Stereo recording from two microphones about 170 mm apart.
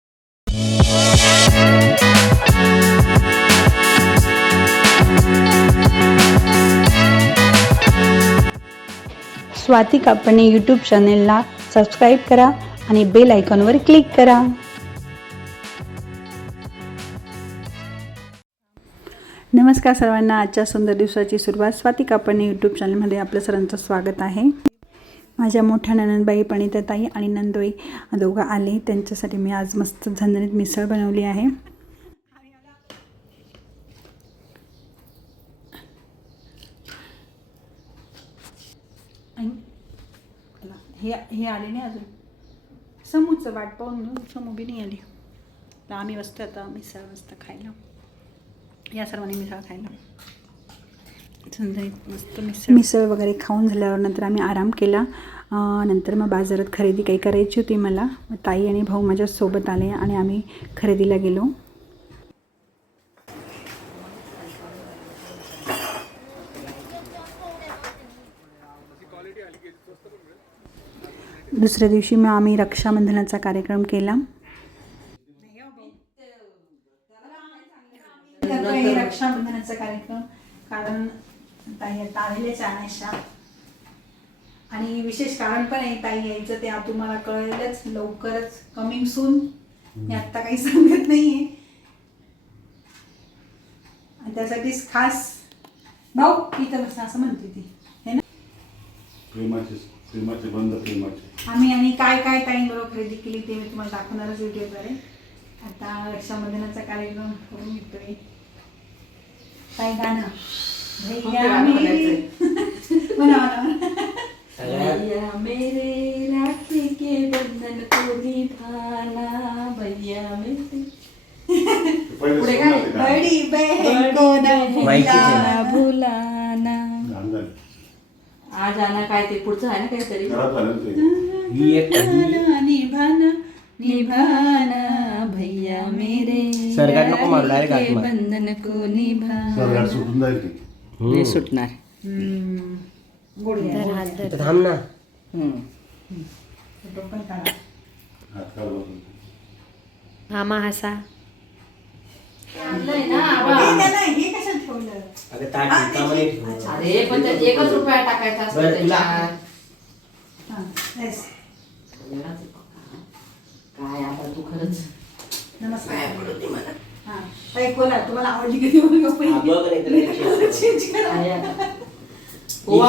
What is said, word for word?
Swati Kapadne YouTube चॅनेलला subscribe करा आणि बेल आयकॉनवर क्लिक करा। नमस्कार सर्वांना, आजच्या सुंदर दिवसाची सुरुवात स्वाती कापडणे यूट्यूब चॅनलमध्ये आपल्या सर्वांचं स्वागत आहे। माझ्या मोठ्या ननंदबाई पणिताताई आणि नंदोई दोघं आले, त्यांच्यासाठी मी आज मस्त झणझणीत मिसळ बनवली आहे। हे हे आले नाही अजून, समूचं वाट पाहून समू बी नाही आली, तर आम्ही बसतो आता मिसळ मस्त खायला, या सर्वांनी मिसळ खायला। मस्त मिसळ मिसळ वगैरे खाऊन झाल्यावर नंतर आम्ही आराम केला। नंतर मग बाजारात खरेदी काही करायची होती मला, मग ताई आणि भाऊ माझ्यासोबत आले आणि आम्ही खरेदीला गेलो। दुसऱ्या दिवशी मग आम्ही रक्षाबंधनाचा कार्यक्रम केला। रक्षाबंधनाचा कार्यक्रम कारण ताई आता आलेल्याच आणायच्या आणि विशेष कारण पण आहे ताई यायचं, ते तुम्हाला कळेलच लवकरच, कमिंग सून। मी आत्ता काही सांगत नाहीये, आणि त्यासाठीच खास भाऊ इथं बसा असं म्हणते ती, है ना। प्रेमाचे प्रेमाचे बंद प्रेमाचे आम्ही आणि काय काय ताईंबरोबर खरेदी केली ते मी तुम्हाला दाखवणारच व्हिडिओद्वारे। आता रक्षाबंधनाचा कार्यक्रम करून घेतोय ताई, गाणं भैया मेरे भैया मेरे राखी के बंधन को निभाना, भैया मेरे पुढे काय बड़ी बहन को ना भुलाना, आज आना काय ते पुढचं आहे ना काहीतरी, निभाना निभाना भैया मेरे सरकार नको मारू, डायरेक्ट बंधन को निभाना, सरकार सुटून जाईल नाही सुटणार, गोडी थांब ना, मामा हसा अरे पण एकच रुपया टाकायचा काय आता तू खरंच। नमस्कार मला ताई, खोला तुम्हाला आवडली कधी चेंज करा।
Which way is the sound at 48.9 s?
10° left (ahead or behind).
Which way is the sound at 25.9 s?
10° right (ahead or behind).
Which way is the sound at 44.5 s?
Centre (ahead or behind).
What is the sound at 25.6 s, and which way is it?
A woman's voice, centre (ahead or behind).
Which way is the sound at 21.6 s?
10° right (ahead or behind).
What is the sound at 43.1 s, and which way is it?
A woman's voice, 20° left (ahead or behind).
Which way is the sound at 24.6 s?
Centre (ahead or behind).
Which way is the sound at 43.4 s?
15° left (ahead or behind).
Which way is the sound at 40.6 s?
20° left (ahead or behind).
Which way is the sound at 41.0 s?
20° left (ahead or behind).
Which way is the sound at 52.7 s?
20° right (ahead or behind).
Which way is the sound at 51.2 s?
Centre (ahead or behind).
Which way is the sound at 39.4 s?
5° left (ahead or behind).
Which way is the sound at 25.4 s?
10° right (ahead or behind).